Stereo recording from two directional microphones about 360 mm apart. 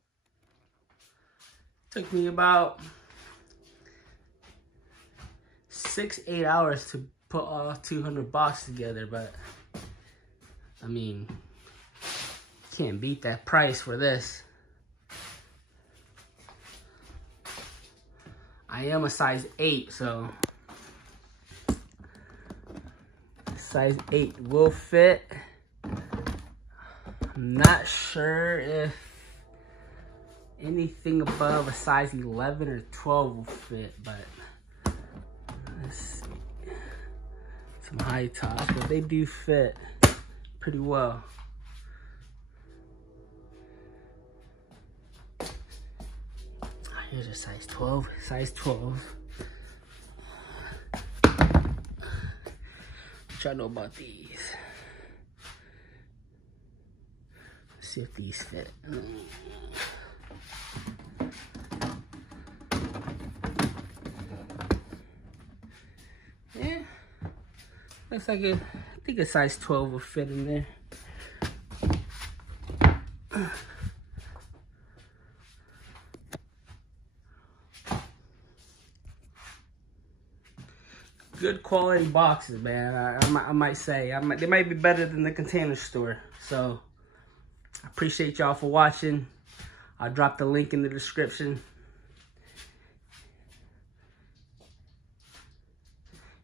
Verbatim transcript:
Took me about six, eight hours to put all two hundred boxes together, but I mean, can't beat that price for this. I am a size eight, so size eight will fit. I'm not sure if anything above a size eleven or twelve will fit, but let's see. Some high tops, but they do fit pretty well. Here's a size twelve, size twelve. What y'all know about these? Let's see if these fit. Yeah, looks like a, I think a size twelve will fit in there. Good quality boxes, man. I, I, might, I might say I might, they might be better than the Container Store. So I appreciate y'all for watching. I'll drop the link in the description.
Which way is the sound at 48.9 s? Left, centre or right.
Centre.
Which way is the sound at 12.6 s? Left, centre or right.
Centre.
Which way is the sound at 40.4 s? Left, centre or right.
Centre.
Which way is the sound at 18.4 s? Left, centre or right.
Centre.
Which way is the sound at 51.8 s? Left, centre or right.
Centre.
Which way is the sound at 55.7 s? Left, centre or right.
Right.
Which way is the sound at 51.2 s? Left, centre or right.
Centre.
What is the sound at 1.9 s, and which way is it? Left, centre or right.
Speech, centre.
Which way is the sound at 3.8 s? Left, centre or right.
Centre.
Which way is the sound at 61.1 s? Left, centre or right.
Centre.